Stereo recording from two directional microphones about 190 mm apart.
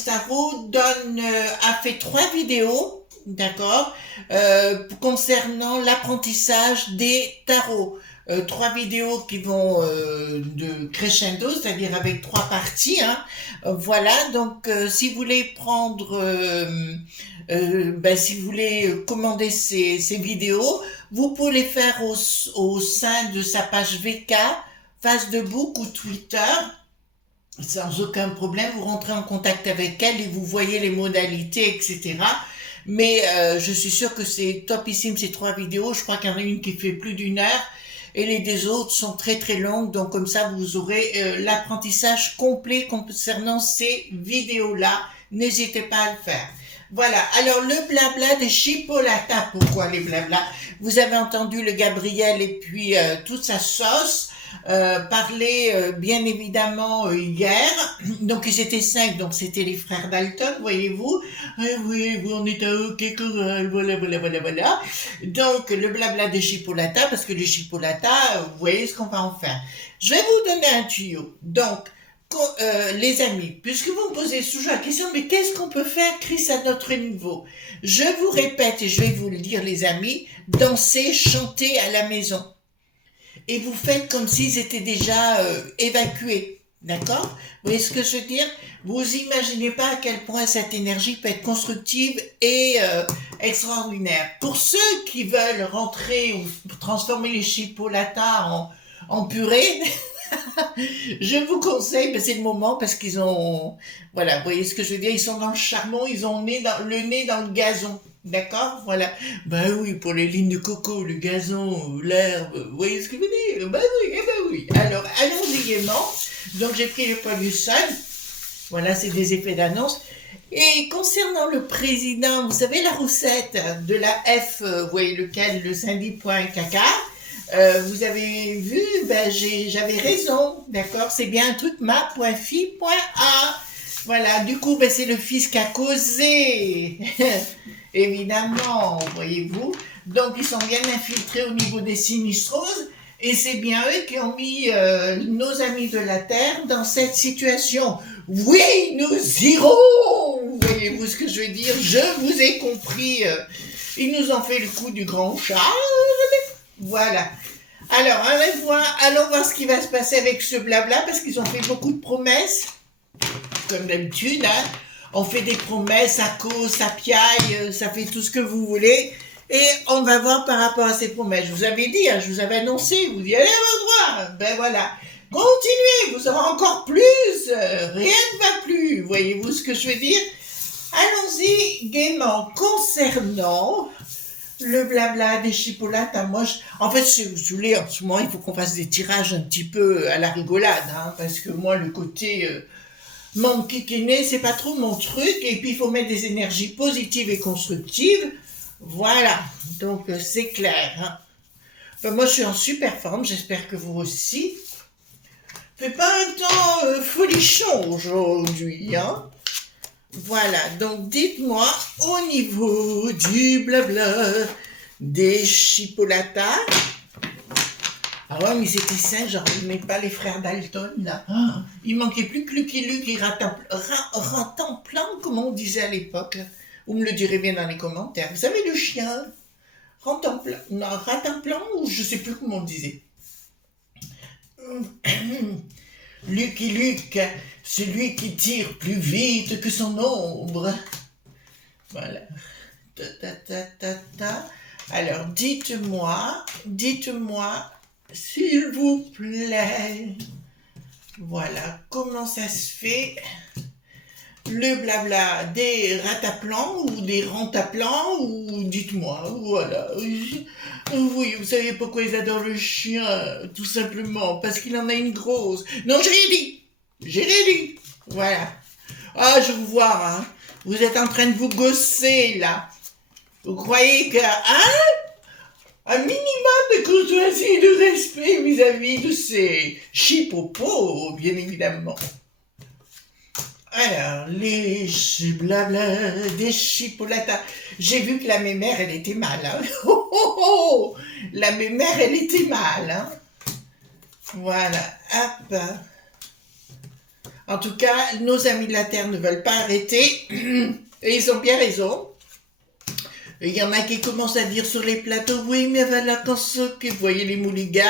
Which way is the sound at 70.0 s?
45° left (ahead or behind).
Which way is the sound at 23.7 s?
45° left (ahead or behind).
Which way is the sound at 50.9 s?
45° left (ahead or behind).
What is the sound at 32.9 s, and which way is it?
Speech, 50° left (ahead or behind).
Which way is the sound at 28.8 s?
45° left (ahead or behind).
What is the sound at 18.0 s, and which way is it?
Speech, 45° left (ahead or behind).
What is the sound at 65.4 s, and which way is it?
Music, 40° left (ahead or behind).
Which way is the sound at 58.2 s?
45° left (ahead or behind).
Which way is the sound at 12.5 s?
45° left (ahead or behind).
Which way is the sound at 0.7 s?
40° left (ahead or behind).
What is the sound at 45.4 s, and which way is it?
Speech, 45° left (ahead or behind).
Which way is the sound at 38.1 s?
45° left (ahead or behind).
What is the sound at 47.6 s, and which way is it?
Speech, 50° left (ahead or behind).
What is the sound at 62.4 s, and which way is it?
Speech, 40° left (ahead or behind).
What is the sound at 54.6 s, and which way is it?
Speech, 40° left (ahead or behind).